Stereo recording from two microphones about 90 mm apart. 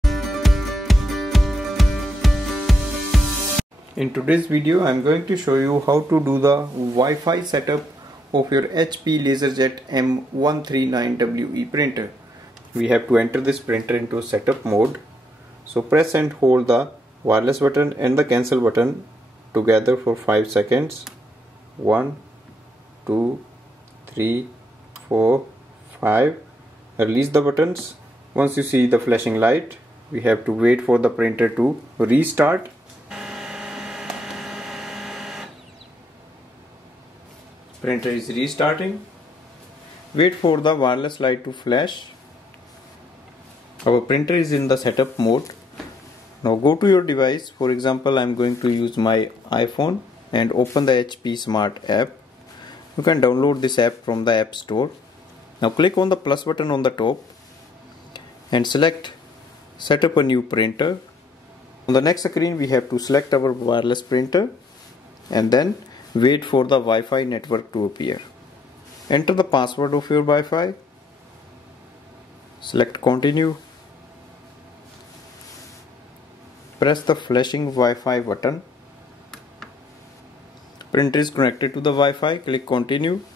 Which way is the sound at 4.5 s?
40° right (ahead or behind).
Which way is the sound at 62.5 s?
45° left (ahead or behind).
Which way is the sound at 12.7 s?
10° right (ahead or behind).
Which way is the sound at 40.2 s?
70° left (ahead or behind).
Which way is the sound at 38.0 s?
Centre (ahead or behind).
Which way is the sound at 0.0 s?
Centre (ahead or behind).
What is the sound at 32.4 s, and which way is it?
Speech, 25° right (ahead or behind).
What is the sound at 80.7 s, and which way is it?
Speech, 50° left (ahead or behind).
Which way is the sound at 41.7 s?
60° left (ahead or behind).